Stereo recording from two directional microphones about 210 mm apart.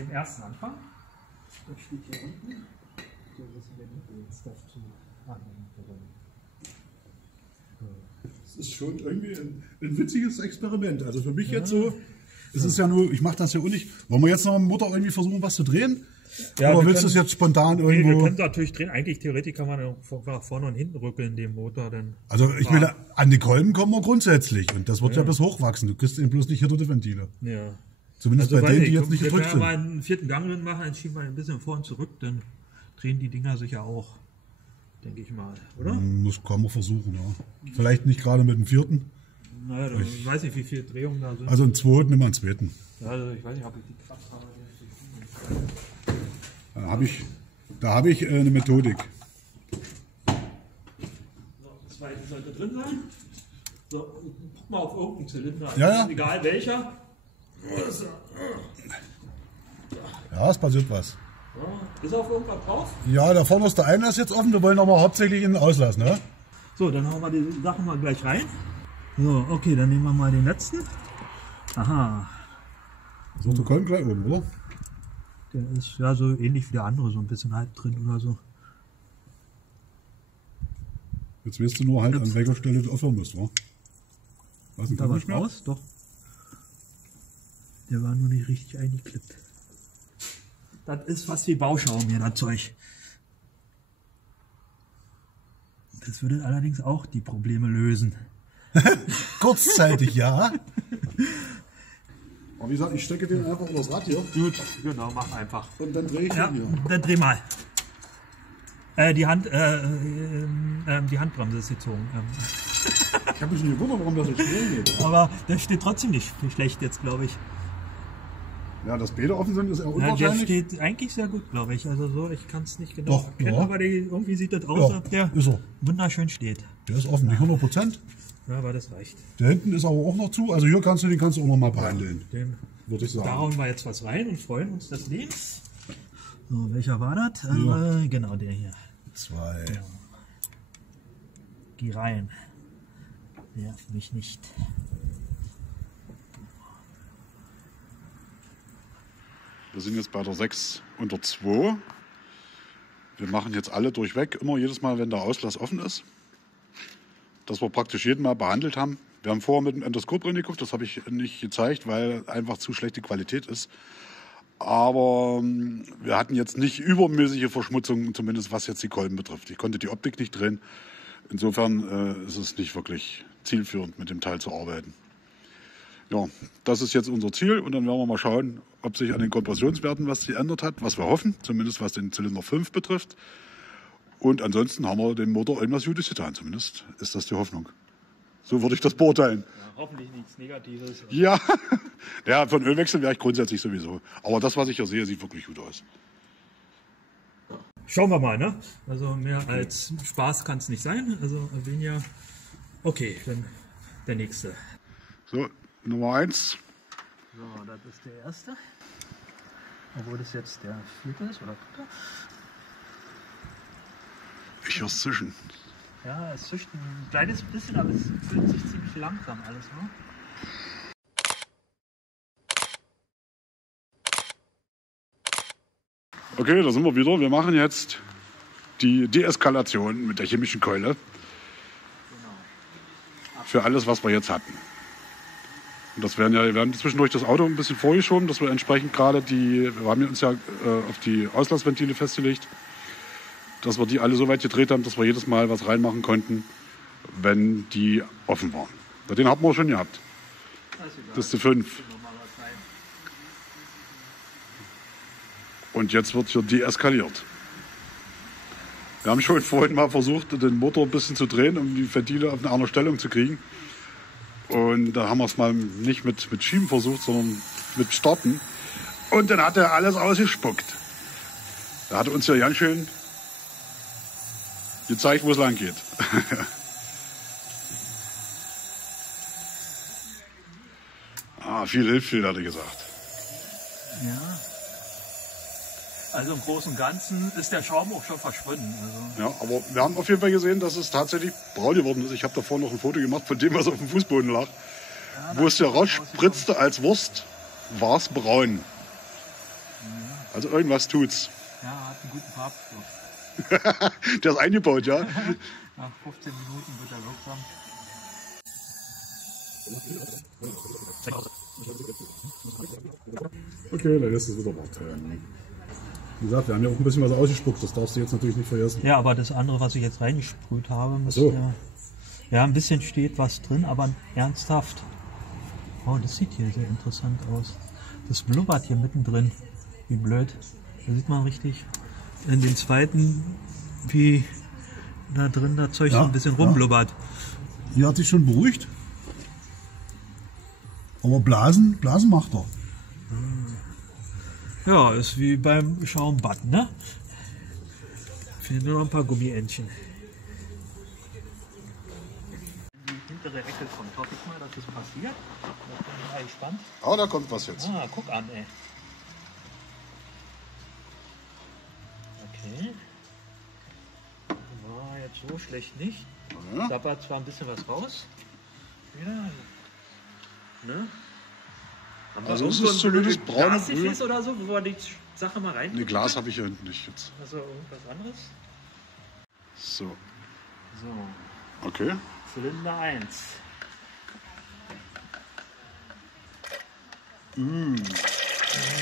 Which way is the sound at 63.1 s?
60° right (ahead or behind).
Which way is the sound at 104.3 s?
20° right (ahead or behind).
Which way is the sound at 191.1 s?
5° right (ahead or behind).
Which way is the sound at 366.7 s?
40° right (ahead or behind).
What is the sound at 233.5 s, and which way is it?
Speech, centre (ahead or behind).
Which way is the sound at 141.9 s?
25° right (ahead or behind).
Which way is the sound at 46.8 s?
55° right (ahead or behind).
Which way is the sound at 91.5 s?
25° right (ahead or behind).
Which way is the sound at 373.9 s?
55° right (ahead or behind).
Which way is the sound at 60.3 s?
60° right (ahead or behind).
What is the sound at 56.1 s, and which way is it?
A man's voice, 60° left (ahead or behind).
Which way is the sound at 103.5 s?
45° left (ahead or behind).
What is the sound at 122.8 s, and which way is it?
A man's voice, 50° right (ahead or behind).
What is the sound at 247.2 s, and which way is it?
Speech, 5° left (ahead or behind).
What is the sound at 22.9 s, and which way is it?
Speech, 60° right (ahead or behind).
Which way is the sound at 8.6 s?
45° right (ahead or behind).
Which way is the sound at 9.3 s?
55° right (ahead or behind).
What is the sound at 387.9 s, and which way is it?
Fill, 30° right (ahead or behind).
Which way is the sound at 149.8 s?
5° left (ahead or behind).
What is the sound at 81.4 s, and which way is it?
Speech, 60° right (ahead or behind).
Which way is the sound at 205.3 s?
5° right (ahead or behind).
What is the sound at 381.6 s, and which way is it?
Speech, centre (ahead or behind).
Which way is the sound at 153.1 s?
Centre (ahead or behind).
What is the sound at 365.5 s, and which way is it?
Speech, 45° right (ahead or behind).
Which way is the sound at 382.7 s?
35° left (ahead or behind).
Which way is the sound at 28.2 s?
60° right (ahead or behind).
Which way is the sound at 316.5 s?
15° left (ahead or behind).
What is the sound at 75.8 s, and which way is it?
Speech, 10° right (ahead or behind).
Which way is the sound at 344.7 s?
55° left (ahead or behind).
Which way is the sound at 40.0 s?
60° right (ahead or behind).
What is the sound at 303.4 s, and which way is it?
Speech, centre (ahead or behind).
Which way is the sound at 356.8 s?
15° left (ahead or behind).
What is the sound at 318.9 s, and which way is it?
A man's voice, 40° left (ahead or behind).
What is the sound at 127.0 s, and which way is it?
Speech, 55° right (ahead or behind).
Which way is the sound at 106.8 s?
55° right (ahead or behind).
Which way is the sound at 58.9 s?
60° right (ahead or behind).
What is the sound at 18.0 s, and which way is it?
Speech, 45° right (ahead or behind).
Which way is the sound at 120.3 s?
40° right (ahead or behind).